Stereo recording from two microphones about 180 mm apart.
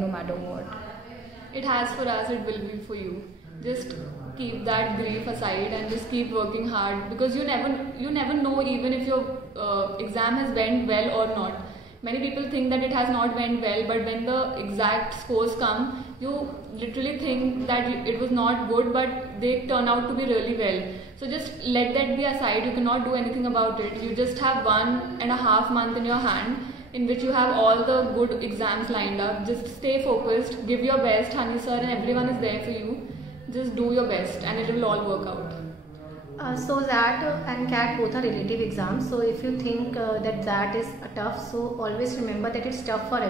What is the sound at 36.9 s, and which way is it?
A woman's voice, 15° left (ahead or behind).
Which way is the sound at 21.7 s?
25° right (ahead or behind).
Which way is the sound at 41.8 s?
15° left (ahead or behind).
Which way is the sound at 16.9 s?
25° right (ahead or behind).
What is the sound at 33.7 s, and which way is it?
A woman's voice, 20° right (ahead or behind).